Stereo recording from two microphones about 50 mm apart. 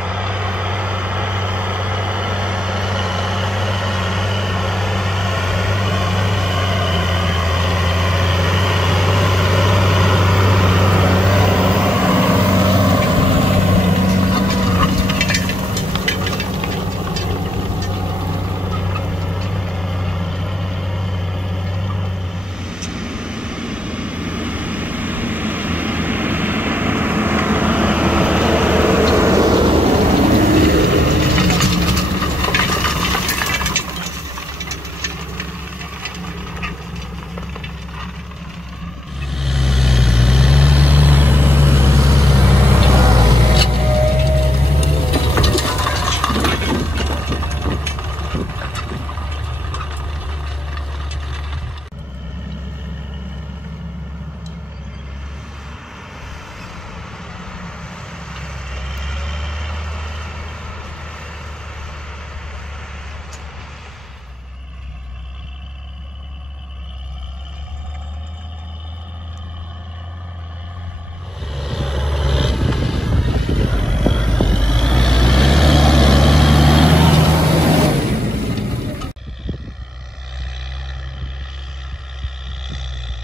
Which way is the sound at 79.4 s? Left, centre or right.
Centre.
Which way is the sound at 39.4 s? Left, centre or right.
Centre.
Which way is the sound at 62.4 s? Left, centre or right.
Centre.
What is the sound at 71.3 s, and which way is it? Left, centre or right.
Vehicle, centre.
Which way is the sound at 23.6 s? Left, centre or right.
Right.